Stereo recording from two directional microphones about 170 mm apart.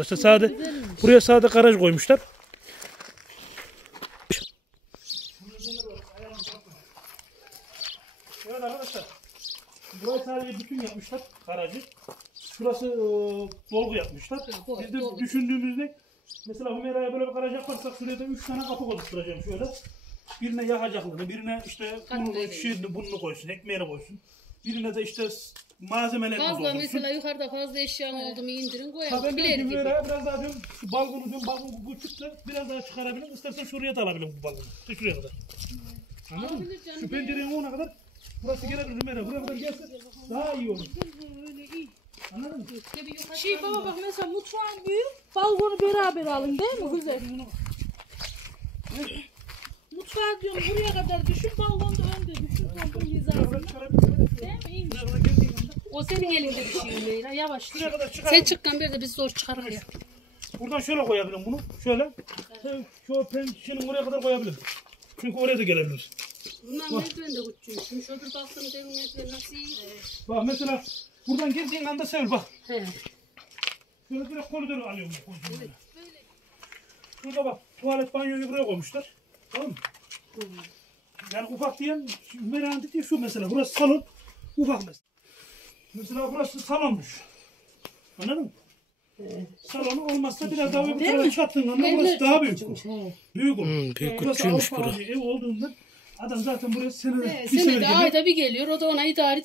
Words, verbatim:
İşte sade, buraya sade garaj koymuşlar. Evet arkadaşlar, burayı sadece bütün yapmışlar garajı. Şurası e, dolgu yapmışlar. Biz de düşündüğümüzde mesela Hümeyra'ya böyle bir garaj yaparsak şuraya da üç tane kapı oluşturacağım şöyle. Birine yağacaklığını, birine işte ununu, şişini, bununu koysun, ekmeğini koysun. Birine de işte malzemelerini fazla doldursun. Mesela yukarıda fazla eşyan evet. oldu mu indirin koyalım. Ben diyorum ki Hümeyra'ya biraz daha diyorum, şu balkonu diyorum, balkon bu çıktı, biraz daha çıkarabilirim. İstersen şuraya da alabilirim bu balkonu. Şuraya kadar. Hmm. Anladın mı? Şu pencerenin ona kadar burası gelebilir Hümeyra. Buraya kadar gelse daha iyi olur. Öyle iyi. Anladın mı? Şey baba bak mesela mutfağın büyük, balkonu beraber alın değil mi? Güzel. Evet. Mutfağı diyorum buraya kadar düşün, balkonda önde düşün, balkon hizasında. Değil mi? İyiymiş. O senin elinde bir şey Hümeyra, yavaş. Sen çıkkan bir de biz zor çıkarır ya. Buradan şöyle koyabilirim bunu, şöyle. Evet. Şu pençenin oraya kadar koyabilirim. Çünkü oraya da gelebilir. Bunlar merdiven de küçük. Şimdi şöyle baktım demin merdiven nasıl iyi. Evet. Bak mesela buradan girdiğin anda Sevil bak. He. Şöyle direkt koridoru alıyorum. Evet. Böyle. Şurada bak tuvalet banyoyu buraya koymuşlar. Tamam mı? Hmm. Yani ufak diyen, Hümeyra'nın dediği şu mesela, burası salon, ufak mesela. Mesela burası salonmuş. Anladın mı? Evet. Salonu olmazsa biraz daha öbür tarafa çattığında burası daha büyük. Evet. Büyük olur. Hmm, büyük küçüğümüş burası. Ev olduğundan adam zaten buraya senede, evet, bir senede ayda bir geliyor, o da ona idare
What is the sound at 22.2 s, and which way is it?
A man's voice, 5° right (ahead or behind).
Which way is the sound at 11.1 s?
25° right (ahead or behind).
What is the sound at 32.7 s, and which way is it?
Speech, 55° right (ahead or behind).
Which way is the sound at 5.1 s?
40° right (ahead or behind).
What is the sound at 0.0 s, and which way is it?
Speech, 5° right (ahead or behind).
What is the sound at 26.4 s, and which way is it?
Speech, 85° right.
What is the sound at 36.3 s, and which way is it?
Speech, 65° right (ahead or behind).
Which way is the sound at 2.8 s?
5° right (ahead or behind).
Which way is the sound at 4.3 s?
Centre (ahead or behind).